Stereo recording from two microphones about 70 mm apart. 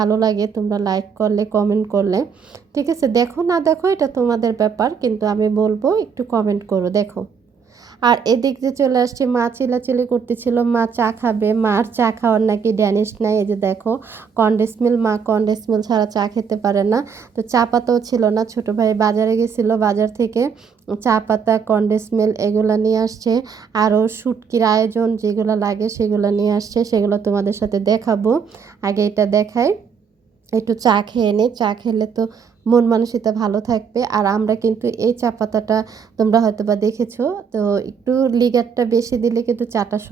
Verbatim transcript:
ভালো লাগে তোমরা লাইক করলে, কমেন্ট করলে, ঠিক আছে। দেখো না দেখো এটা তোমাদের ব্যাপার, কিন্তু আমি বলবো একটু কমেন্ট করো। দেখো, আর এদিক যে চলে আসছে, মা চিলাচিলি করতেছিল, মা চা খাবে, মার চা খাওয়ার নাকি ড্যানিশ নাই। এই যে দেখো কন্ডেন্স মিল্ক, মা কন্ডেন্স মিল্ক ছাড়া চা খেতে পারে না। তো চা পাতাও ছিল না, ছোটো ভাই বাজারে গেছিলো, বাজার থেকে চা পাতা, কন্ডেন্স মিল্ক এগুলো নিয়ে আসছে, আরও শুটকির আয়োজন যেগুলো লাগে সেগুলো নিয়ে আসছে, সেগুলো তোমাদের সাথে দেখাবো। আগে এটা দেখাই, একটু চা খেয়ে নে, চা খেলে তো মন মানসিকতা ভালো থাকবে। আর আমরা কিন্তু এই চা পাতাটা তোমরা হয়তো বা দেখেছো, তো একটু লিগারটা বেশি দিলে কিন্তু চাটা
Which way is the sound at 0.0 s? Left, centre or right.
Right.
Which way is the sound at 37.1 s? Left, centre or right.
Right.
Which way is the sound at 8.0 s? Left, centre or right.
Right.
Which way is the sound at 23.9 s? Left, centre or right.
Right.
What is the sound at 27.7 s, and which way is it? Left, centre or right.
Speech, right.